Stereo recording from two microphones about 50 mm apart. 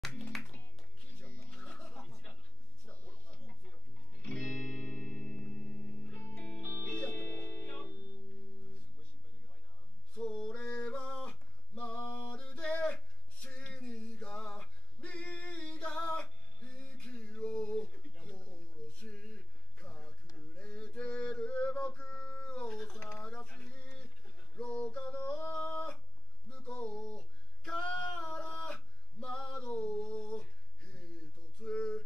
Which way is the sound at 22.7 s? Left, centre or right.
Centre.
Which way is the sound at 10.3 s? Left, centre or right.
Centre.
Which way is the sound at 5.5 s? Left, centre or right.
Centre.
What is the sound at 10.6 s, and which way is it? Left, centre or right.
Music, left.